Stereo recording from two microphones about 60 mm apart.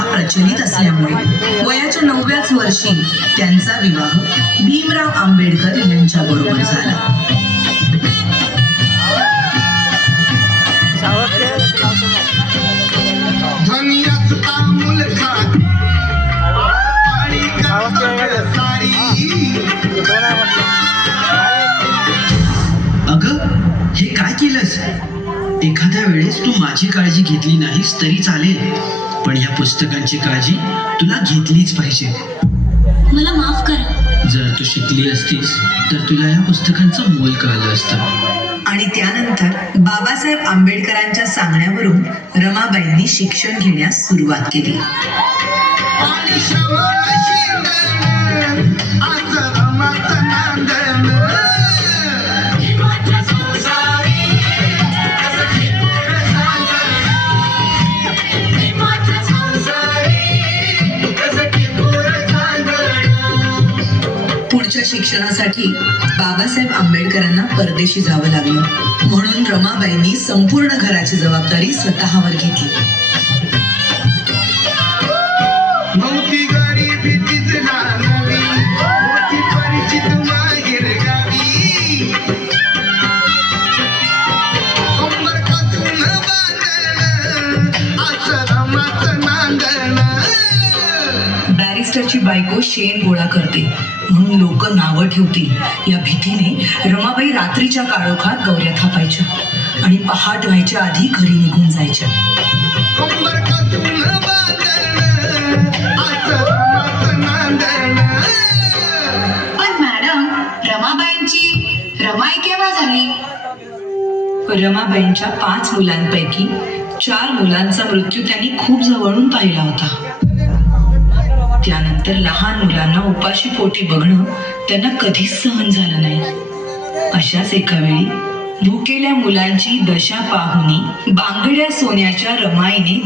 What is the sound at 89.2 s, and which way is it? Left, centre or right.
Music, centre.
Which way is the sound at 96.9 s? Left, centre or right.
Right.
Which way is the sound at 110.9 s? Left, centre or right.
Right.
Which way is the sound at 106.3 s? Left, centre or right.
Right.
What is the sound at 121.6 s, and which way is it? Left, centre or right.
A man's voice, right.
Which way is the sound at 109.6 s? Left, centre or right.
Right.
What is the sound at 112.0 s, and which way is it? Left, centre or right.
A man's voice, right.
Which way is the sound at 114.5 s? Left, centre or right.
Right.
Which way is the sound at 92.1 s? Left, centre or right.
Right.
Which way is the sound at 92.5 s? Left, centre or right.
Right.